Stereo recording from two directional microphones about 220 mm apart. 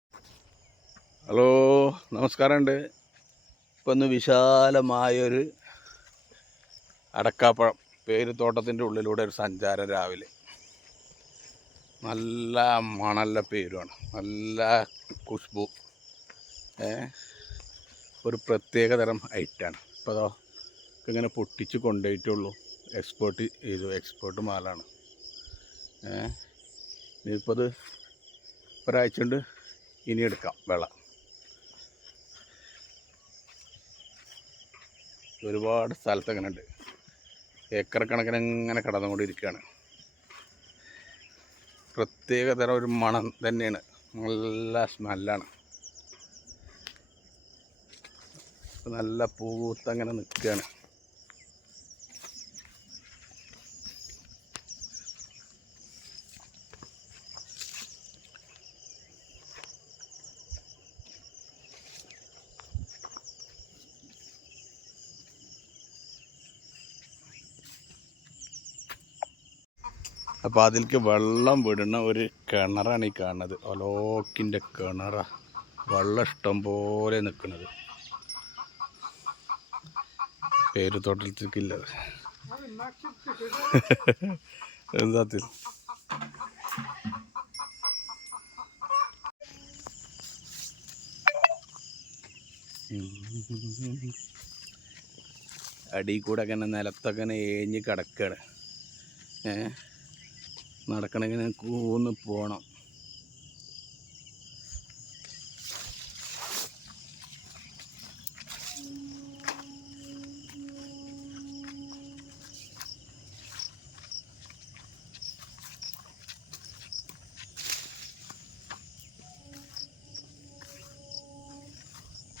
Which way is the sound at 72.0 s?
30° right (ahead or behind).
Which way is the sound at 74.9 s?
20° left (ahead or behind).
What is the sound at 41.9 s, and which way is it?
Speech, centre (ahead or behind).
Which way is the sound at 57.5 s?
5° left (ahead or behind).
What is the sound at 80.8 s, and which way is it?
Speech, 15° left (ahead or behind).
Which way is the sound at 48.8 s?
10° left (ahead or behind).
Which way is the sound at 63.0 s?
45° left (ahead or behind).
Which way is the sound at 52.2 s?
50° left (ahead or behind).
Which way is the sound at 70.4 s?
5° left (ahead or behind).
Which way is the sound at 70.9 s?
25° left (ahead or behind).